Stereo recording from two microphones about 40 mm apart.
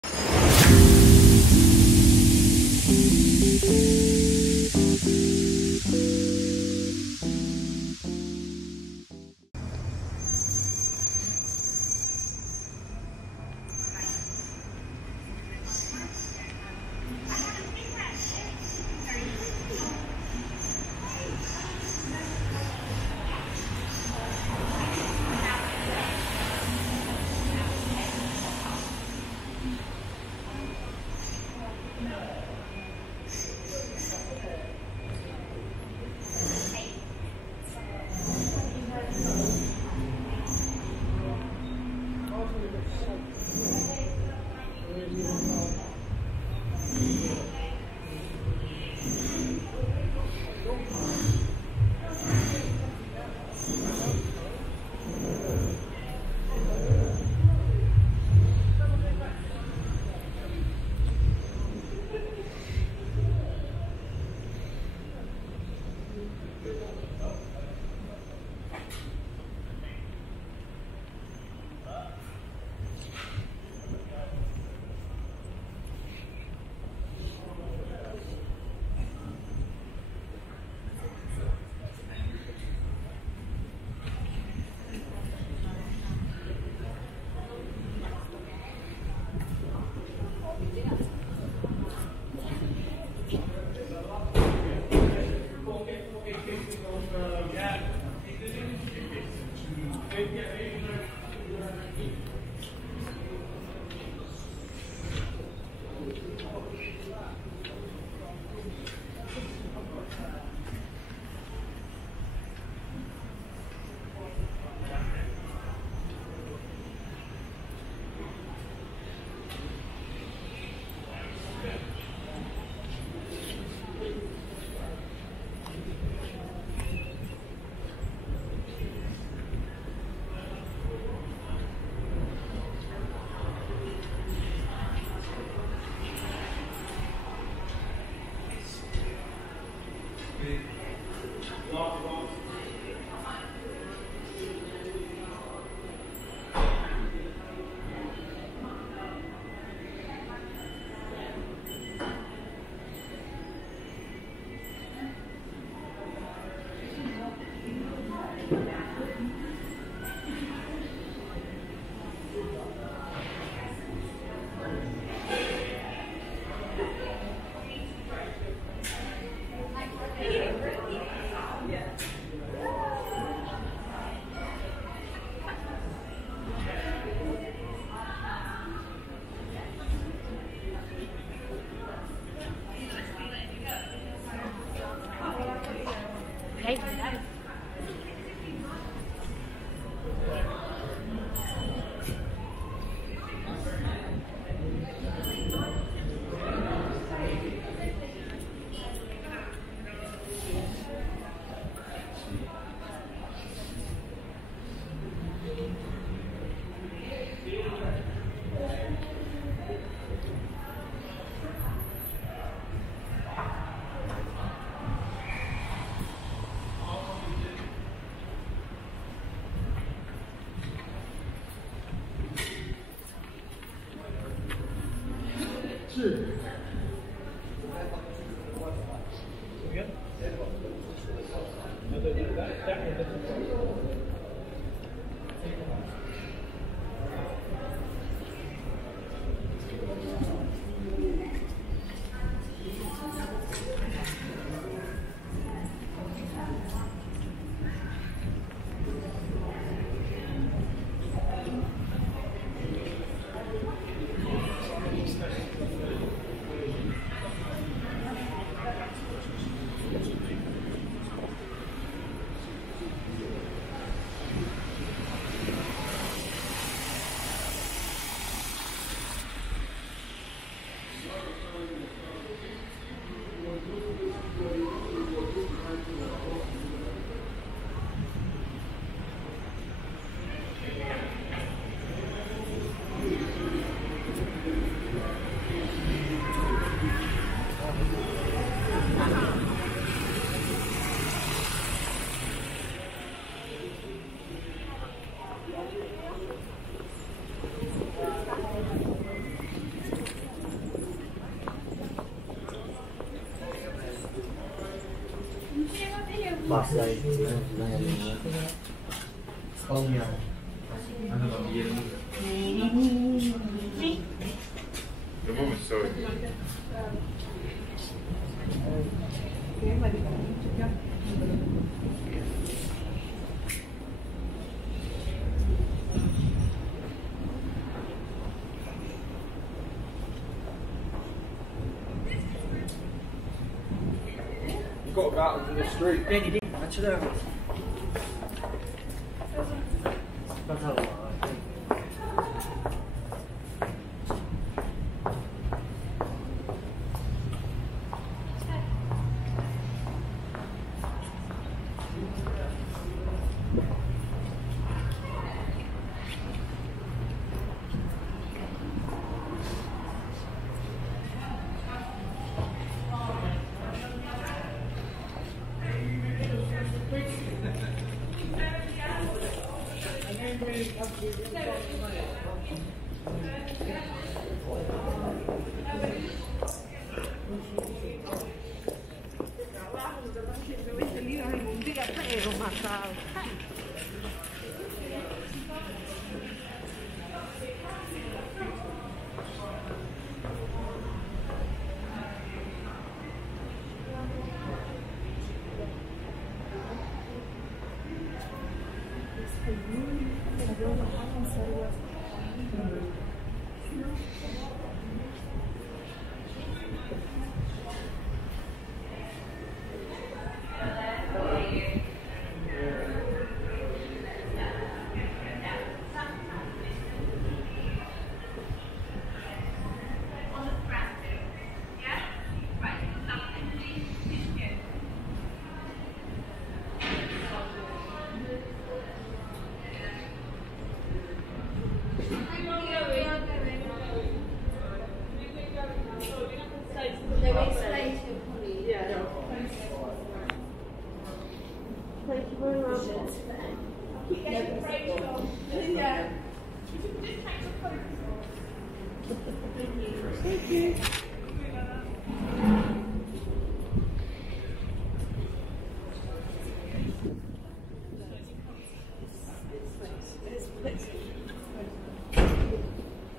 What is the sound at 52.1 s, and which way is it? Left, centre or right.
Music, right.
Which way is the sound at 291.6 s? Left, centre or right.
Centre.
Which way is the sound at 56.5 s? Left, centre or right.
Right.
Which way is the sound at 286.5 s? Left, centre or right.
Left.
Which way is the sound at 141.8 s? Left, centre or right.
Centre.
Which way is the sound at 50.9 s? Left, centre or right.
Right.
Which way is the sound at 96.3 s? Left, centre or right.
Left.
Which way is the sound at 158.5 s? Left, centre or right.
Left.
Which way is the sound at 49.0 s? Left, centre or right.
Right.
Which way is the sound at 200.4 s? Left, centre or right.
Centre.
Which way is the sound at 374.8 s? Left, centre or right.
Centre.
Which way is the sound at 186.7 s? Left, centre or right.
Centre.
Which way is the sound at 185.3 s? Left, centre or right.
Centre.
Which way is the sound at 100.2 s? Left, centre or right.
Centre.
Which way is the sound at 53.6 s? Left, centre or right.
Right.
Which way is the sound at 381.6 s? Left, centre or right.
Centre.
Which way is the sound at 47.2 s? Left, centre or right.
Centre.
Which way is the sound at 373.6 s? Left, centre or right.
Centre.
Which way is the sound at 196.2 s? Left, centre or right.
Right.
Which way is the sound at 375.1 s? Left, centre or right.
Centre.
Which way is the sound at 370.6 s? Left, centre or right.
Centre.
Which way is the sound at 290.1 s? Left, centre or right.
Left.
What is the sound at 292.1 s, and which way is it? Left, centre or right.
Vehicle, centre.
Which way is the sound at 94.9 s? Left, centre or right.
Left.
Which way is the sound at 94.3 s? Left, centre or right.
Left.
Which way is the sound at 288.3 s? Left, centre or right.
Left.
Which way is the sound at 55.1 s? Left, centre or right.
Right.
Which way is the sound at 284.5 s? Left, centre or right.
Centre.